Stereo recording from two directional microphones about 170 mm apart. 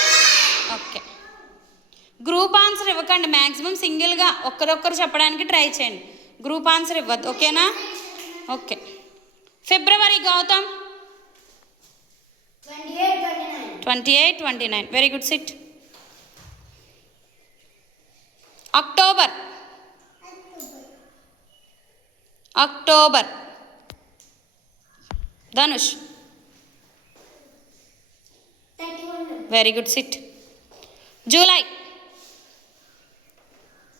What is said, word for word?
Okay, group answer ఇవ్వకండి, maximum సింగిల్గా ఒక్కరొక్కరు చెప్పడానికి ట్రై చేయండి, గ్రూప్ ఆన్సర్ ఇవ్వద్దు. ఓకేనా? ఓకే. ఫిబ్రవరి Gautam twenty eight twenty nine very good, SIT. October October Dhanush very good, SIT. July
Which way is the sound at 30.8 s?
10° left (ahead or behind).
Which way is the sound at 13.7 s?
5° left (ahead or behind).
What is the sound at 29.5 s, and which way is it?
A woman's voice, 10° left (ahead or behind).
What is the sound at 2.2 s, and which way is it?
A woman's voice, 15° left (ahead or behind).